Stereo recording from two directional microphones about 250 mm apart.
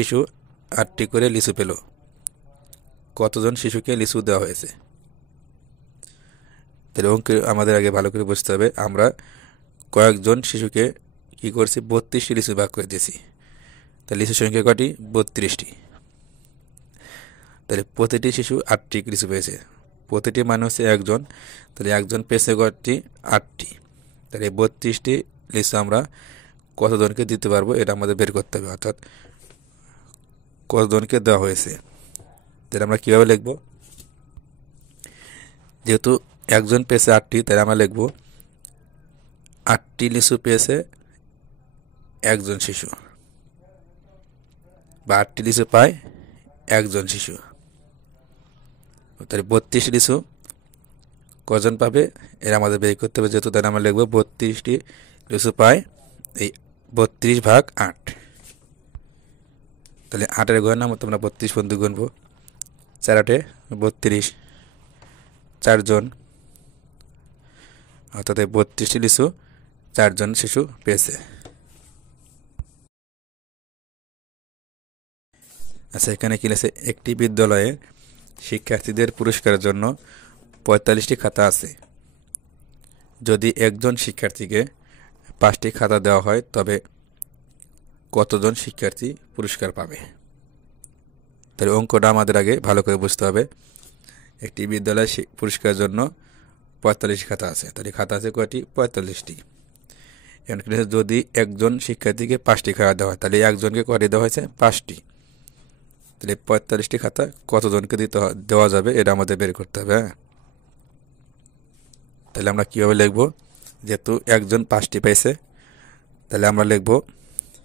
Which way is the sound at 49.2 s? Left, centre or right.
Right.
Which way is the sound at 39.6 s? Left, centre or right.
Right.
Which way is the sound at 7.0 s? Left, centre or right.
Right.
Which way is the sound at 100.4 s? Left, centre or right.
Right.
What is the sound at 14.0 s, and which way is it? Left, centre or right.
A man's voice, right.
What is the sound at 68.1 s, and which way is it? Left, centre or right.
Speech, right.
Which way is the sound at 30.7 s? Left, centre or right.
Right.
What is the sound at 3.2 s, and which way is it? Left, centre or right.
A man's voice, right.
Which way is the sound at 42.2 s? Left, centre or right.
Right.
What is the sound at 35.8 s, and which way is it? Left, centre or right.
Speech, right.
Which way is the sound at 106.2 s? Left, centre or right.
Right.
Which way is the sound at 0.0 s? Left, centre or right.
Right.